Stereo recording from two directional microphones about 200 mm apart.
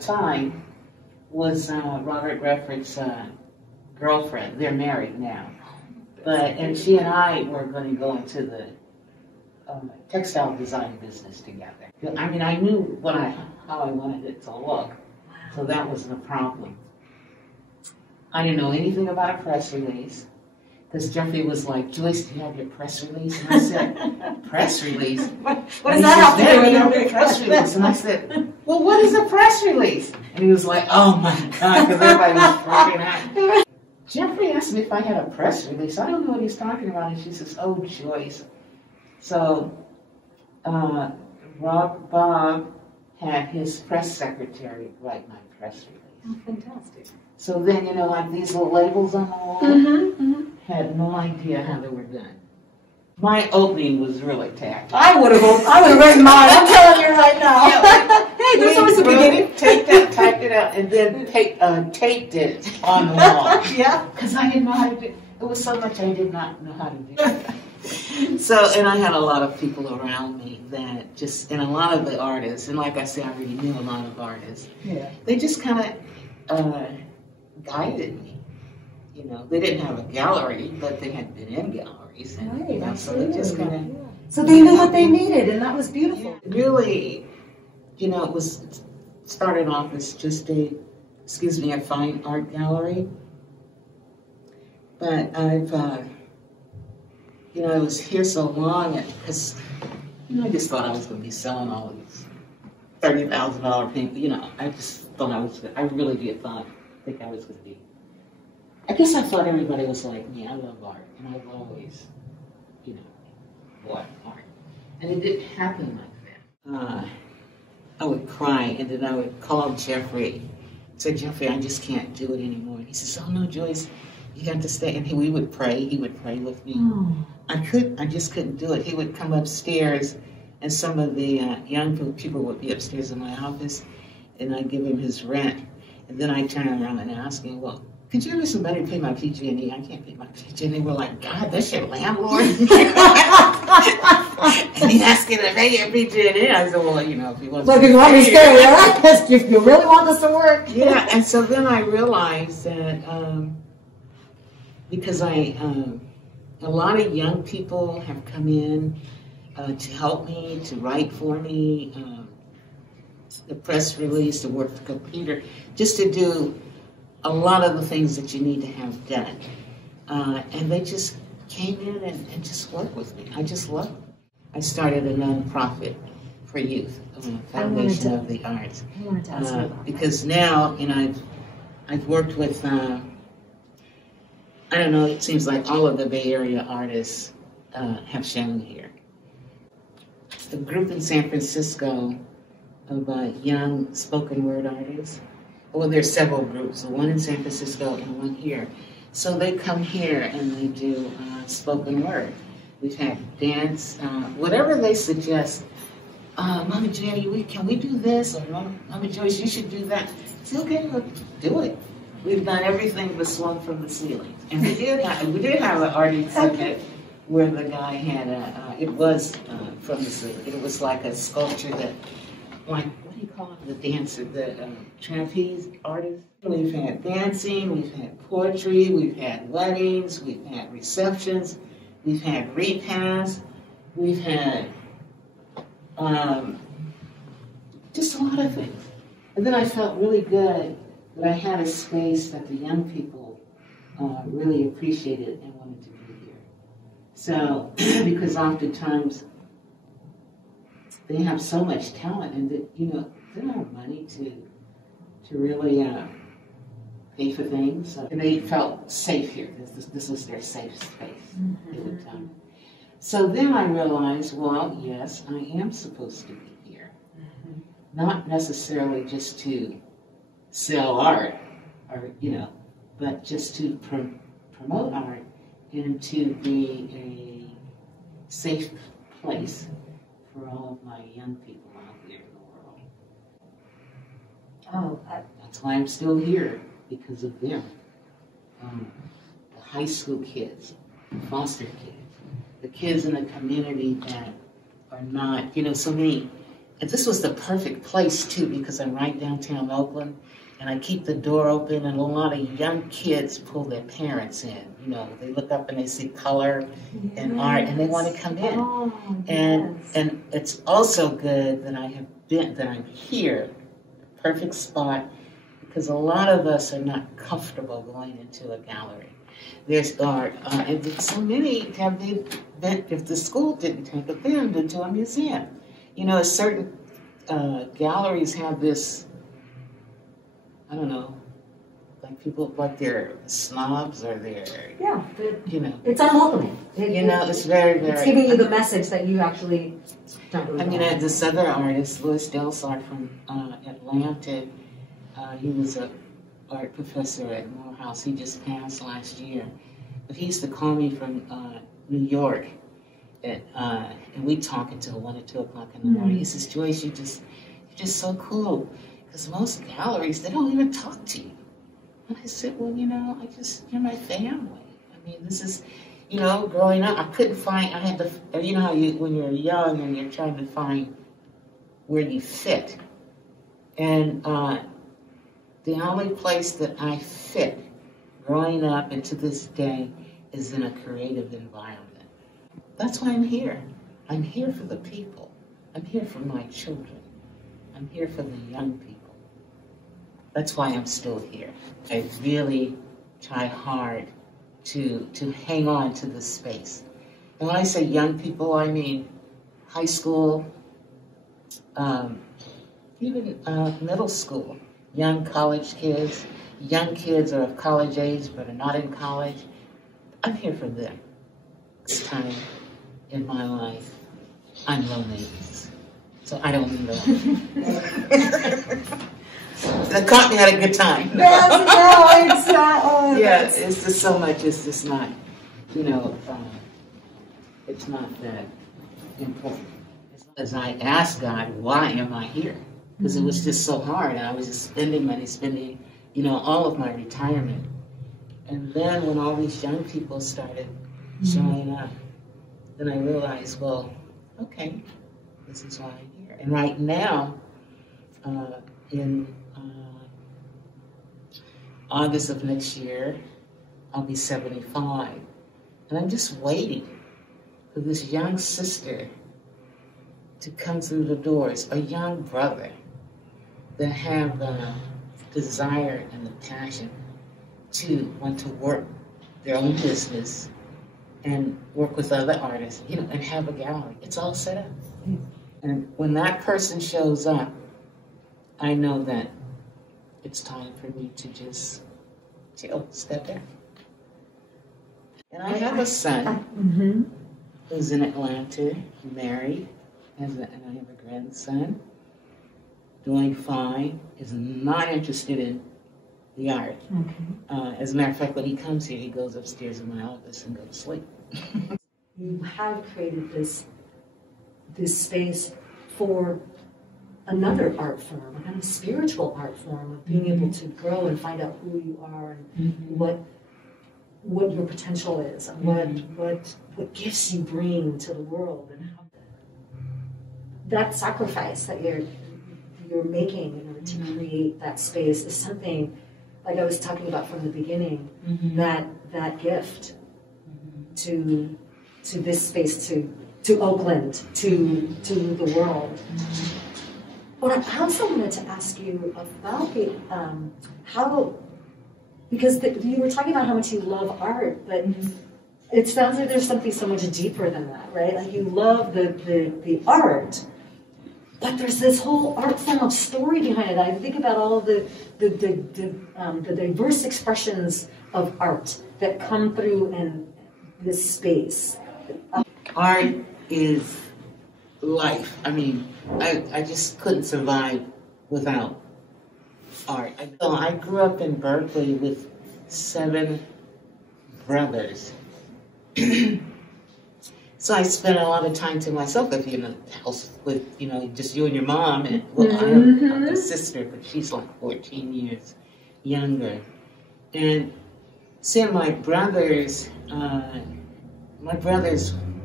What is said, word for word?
Sign was uh, Robert Redford's uh, girlfriend. They're married now. But, and she and I were going to go into the um, textile design business together. I mean, I knew what I, how I wanted it to look, so that wasn't a problem. I didn't know anything about a press release, because Jeffrey was like, Joyce, do you have your press release? And I said, press release? What, what does that have to do with it? Press release? And I said, well, what is a press release? And he was like, oh my God, because everybody was freaking out. Jeffrey asked me if I had a press release. I don't know what he's talking about. And she says, oh, Joyce. So uh, Rob Bob had his press secretary write my press release. Oh, fantastic. So then, you know, like these little labels on the wall, mm-hmm, mm-hmm. had no idea how they were done. My opening was really tacky. I would have I would have written mine. I'm telling you right now. Yeah, like, hey, there's always the beginning. Taped it, typed it out, and then tape, uh, taped it on the wall. Yeah. Because I didn't know how to do it. It was so much I did not know how to do it. So, and I had a lot of people around me that just, and a lot of the artists, and like I said, I already knew a lot of artists. Yeah. They just kind of uh, guided me. You know, they didn't have a gallery, but they had been in galleries. And, right, you know, so they just kind of... Yeah. So they knew what they needed, and that was beautiful. Really, you know, it was it started off as just a, excuse me, a fine art gallery. But I've, uh, you know, I was here so long, because, you know, I just thought I was going to be selling all these thirty thousand dollar paintings. You know, I just thought I was, I really did thought, think I was going to be. I guess I thought everybody was like me. I love art, and I've always, you know, bought art. And it didn't happen like that. Uh, I would cry, and then I would call Jeffrey. Say, Jeffrey, I just can't do it anymore. And he says, oh no, Joyce, you got to stay. And he, we would pray. He would pray with me. Oh. I could, I just couldn't do it. He would come upstairs, and some of the uh, young people would be upstairs in my office, and I'd give him his rent. And then I'd turn around and ask him, well, could you give me some money to pay my P G and E? I can't pay my P G and E. We're like, God, that's your landlord? And he asked me to pay your P G and E. I said, well, you know, if you want to, if you want me to stay, right? If you really want this to work. Yeah, and so then I realized that um, because I, um, a lot of young people have come in uh, to help me, to write for me, um, the press release, to work the computer, just to do a lot of the things that you need to have done. Uh, and they just came in and, and just worked with me. I just love them. I started a nonprofit for youth, um, Foundation to, of the Arts, uh, because now, you know, I've, I've worked with, uh, I don't know, it seems like all of the Bay Area artists uh, have shown here. The group in San Francisco of uh, young spoken word artists, well, there's several groups, one in San Francisco and one here. So they come here and they do uh, spoken word. We've had dance, uh, whatever they suggest. Uh, Mama Jenny, we, can we do this? Or Mama, Mama Joyce, you should do that. It's okay, look, do it. We've done everything but swung from the ceiling. And we did have, we did have an art exhibit where the guy had a, uh, it was uh, from the ceiling. It was like a sculpture that, like, what do you call it? The dancer, the uh, trapeze artist. We've had dancing, we've had poetry, we've had weddings, we've had receptions, we've had repasts, we've had um, just a lot of things. And then I felt really good that I had a space that the young people uh, really appreciated and wanted to be here. So, because oftentimes they have so much talent and that, you know, they don't have money to, to really uh, pay for things. So they felt safe here. This, this was their safe space. Mm-hmm. They would come. So then I realized, well, yes, I am supposed to be here. Mm-hmm. Not necessarily just to sell art, or, you know, but just to pr promote art and to be a safe place for all of my young people out there in the world. Oh, I, that's why I'm still here, because of them. Um, the high school kids, the foster kids, the kids in the community that are not, you know, so many. And this was the perfect place, too, because I'm right downtown Oakland, and I keep the door open, and a lot of young kids pull their parents in. You know, they look up and they see color and yes. art, and they want to come in. Oh, and yes. and it's also good that I have been, that I'm here the perfect spot, because a lot of us are not comfortable going into a gallery. There's art, uh, and so many have they been, if the school didn't take it, then into a museum. You know, certain uh, galleries have this, I don't know, like people, like they're snobs or they're, yeah, you know. It's unwelcoming. It, you know, it's very, very. It's giving you the message that you actually don't really I mean, I had this other artist, Louis Delsart from uh, Atlanta. Uh, he was a art professor at Morehouse. He just passed last year. But he used to call me from uh, New York. At, uh, and we talk until one or two o'clock in the morning. Mm. He says, Joyce, you just, you're just so cool. Because most galleries, they don't even talk to you. And I said, well, you know, I just, you're my family. I mean, this is, you know, growing up, I couldn't find, I had to, you know how you, when you're young and you're trying to find where you fit. And uh, the only place that I fit growing up and to this day is in a creative environment. That's why I'm here. I'm here for the people. I'm here for my children. I'm here for the young people. That's why I'm still here. I really try hard to, to hang on to this space. And when I say young people, I mean high school, um, even uh, middle school, young college kids, young kids are of college age but are not in college. I'm here for them. This time in my life, I'm lonely. So I don't know. That caught me at a good time. Yes, no, it's not. Uh, yeah, it's just so much. It's just not, you know, um, it's not that important. As I asked God, why am I here? Because it was just so hard. I was just spending money, spending, you know, all of my retirement. And then when all these young people started showing up, then I realized, well, okay, this is why I'm here. And right now, uh, in uh, August of next year, I'll be seventy-five. And I'm just waiting for this young sister to come through the doors, a young brother that have the desire and the passion to want to work their own business and work with other artists, you know, and have a gallery. It's all set up. And when that person shows up, I know that it's time for me to just chill, step back. And I have a son mm-hmm. who's in Atlanta, married, has a, and I have a grandson, doing fine, is not interested in the art. Okay. Uh, as a matter of fact, when he comes here, he goes upstairs in my office and goes to sleep. You have created this, this space for another art form, a kind of spiritual art form of being able to grow and find out who you are and mm-hmm. what what your potential is, and what what what gifts you bring to the world, and how that sacrifice that you're you're making in order to mm-hmm. create that space is something, like I was talking about from the beginning, mm-hmm. that that gift mm-hmm. to to this space, to to Oakland, to to the world. Mm-hmm. Well, I also wanted to ask you about the, um, how, because the, you were talking about how much you love art, but mm-hmm. it sounds like there's something so much deeper than that, right? Like you love the, the, the art, but there's this whole art form of story behind it. I think about all the, the, the, the, um, the diverse expressions of art that come through in this space. Art is life. I mean, I, I just couldn't survive without art. I, so I grew up in Berkeley with seven brothers. So I spent a lot of time to myself if you're in a house with, you know, just you and your mom. And well, mm-hmm. I have a sister, but she's like fourteen years younger. And seeing my brothers, uh, my brothers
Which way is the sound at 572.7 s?
Centre (ahead or behind).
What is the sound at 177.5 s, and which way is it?
A man's voice, centre (ahead or behind).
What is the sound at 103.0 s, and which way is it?
A woman's voice, centre (ahead or behind).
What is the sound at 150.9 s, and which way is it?
A woman's voice, centre (ahead or behind).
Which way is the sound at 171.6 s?
Centre (ahead or behind).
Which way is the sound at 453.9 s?
Centre (ahead or behind).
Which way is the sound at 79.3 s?
Centre (ahead or behind).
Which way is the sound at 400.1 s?
10° right (ahead or behind).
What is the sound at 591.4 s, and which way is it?
Speech, centre (ahead or behind).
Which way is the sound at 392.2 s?
Centre (ahead or behind).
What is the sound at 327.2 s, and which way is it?
Speech, centre (ahead or behind).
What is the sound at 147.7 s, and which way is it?
Speech, 20° right (ahead or behind).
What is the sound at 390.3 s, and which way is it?
Speech, centre (ahead or behind).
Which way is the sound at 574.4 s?
Centre (ahead or behind).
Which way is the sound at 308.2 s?
Centre (ahead or behind).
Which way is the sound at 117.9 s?
Centre (ahead or behind).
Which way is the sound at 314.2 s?
Centre (ahead or behind).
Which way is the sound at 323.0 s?
Centre (ahead or behind).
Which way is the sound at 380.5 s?
5° left (ahead or behind).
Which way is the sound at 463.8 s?
Centre (ahead or behind).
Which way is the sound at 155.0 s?
Centre (ahead or behind).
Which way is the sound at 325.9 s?
Centre (ahead or behind).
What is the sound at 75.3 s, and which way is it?
A woman's voice, centre (ahead or behind).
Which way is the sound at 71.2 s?
5° left (ahead or behind).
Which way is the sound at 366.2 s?
Centre (ahead or behind).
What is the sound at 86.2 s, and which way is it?
A woman's voice, centre (ahead or behind).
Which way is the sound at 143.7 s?
Centre (ahead or behind).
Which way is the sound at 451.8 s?
Centre (ahead or behind).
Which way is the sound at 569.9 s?
Centre (ahead or behind).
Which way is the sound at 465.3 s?
Centre (ahead or behind).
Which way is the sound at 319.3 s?
Centre (ahead or behind).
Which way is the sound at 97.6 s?
Centre (ahead or behind).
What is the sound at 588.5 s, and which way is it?
Speech, centre (ahead or behind).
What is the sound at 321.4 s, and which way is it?
Speech, centre (ahead or behind).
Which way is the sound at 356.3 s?
Centre (ahead or behind).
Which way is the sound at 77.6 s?
Centre (ahead or behind).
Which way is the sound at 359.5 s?
Centre (ahead or behind).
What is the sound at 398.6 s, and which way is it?
Speech, centre (ahead or behind).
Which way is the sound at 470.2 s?
15° right (ahead or behind).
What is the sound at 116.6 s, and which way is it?
A woman's voice, centre (ahead or behind).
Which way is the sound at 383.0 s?
Centre (ahead or behind).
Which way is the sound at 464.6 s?
25° left (ahead or behind).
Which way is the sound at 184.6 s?
Centre (ahead or behind).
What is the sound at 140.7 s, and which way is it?
A man's voice, centre (ahead or behind).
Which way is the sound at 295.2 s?
Centre (ahead or behind).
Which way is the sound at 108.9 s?
25° left (ahead or behind).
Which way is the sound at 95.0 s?
Centre (ahead or behind).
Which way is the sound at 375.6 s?
Centre (ahead or behind).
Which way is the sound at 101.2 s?
Centre (ahead or behind).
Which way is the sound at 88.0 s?
Centre (ahead or behind).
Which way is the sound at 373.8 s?
Centre (ahead or behind).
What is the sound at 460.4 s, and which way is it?
Speech, centre (ahead or behind).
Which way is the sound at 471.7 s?
Centre (ahead or behind).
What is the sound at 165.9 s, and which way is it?
A man's voice, centre (ahead or behind).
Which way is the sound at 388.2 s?
Centre (ahead or behind).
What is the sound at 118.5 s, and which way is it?
A man's voice, centre (ahead or behind).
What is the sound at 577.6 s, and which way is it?
Speech, centre (ahead or behind).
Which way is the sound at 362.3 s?
Centre (ahead or behind).